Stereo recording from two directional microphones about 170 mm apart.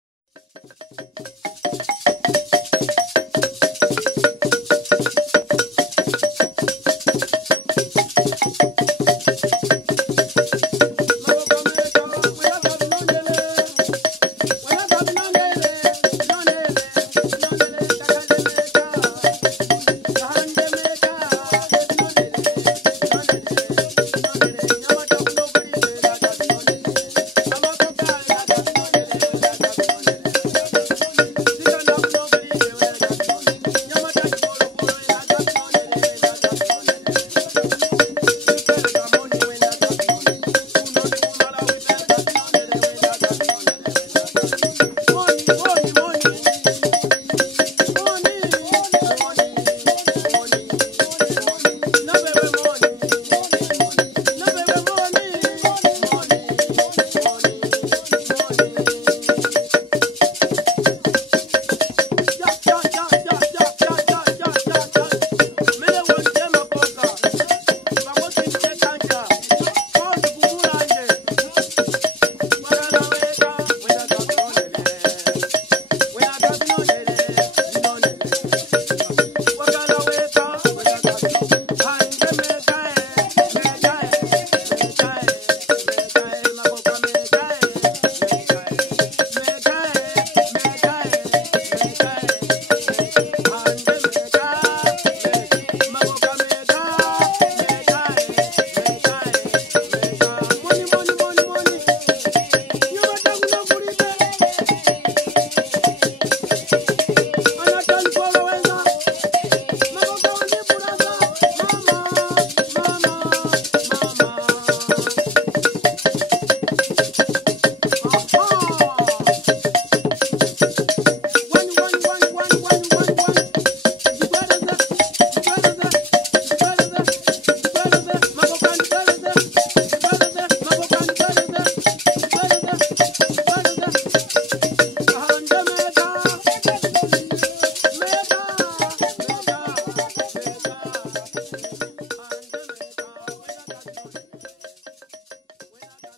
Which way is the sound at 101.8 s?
25° right (ahead or behind).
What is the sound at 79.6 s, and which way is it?
Music, 20° right (ahead or behind).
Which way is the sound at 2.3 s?
20° right (ahead or behind).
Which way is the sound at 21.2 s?
25° right (ahead or behind).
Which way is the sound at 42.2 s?
25° right (ahead or behind).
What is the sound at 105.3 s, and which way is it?
Music, 20° right (ahead or behind).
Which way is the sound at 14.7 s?
25° right (ahead or behind).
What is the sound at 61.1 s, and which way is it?
Music, 20° right (ahead or behind).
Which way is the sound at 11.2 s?
25° right (ahead or behind).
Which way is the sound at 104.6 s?
40° right (ahead or behind).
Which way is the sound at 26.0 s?
25° right (ahead or behind).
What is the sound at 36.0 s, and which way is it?
Music, 25° right (ahead or behind).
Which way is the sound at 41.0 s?
20° right (ahead or behind).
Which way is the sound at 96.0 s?
25° right (ahead or behind).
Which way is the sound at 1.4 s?
40° right (ahead or behind).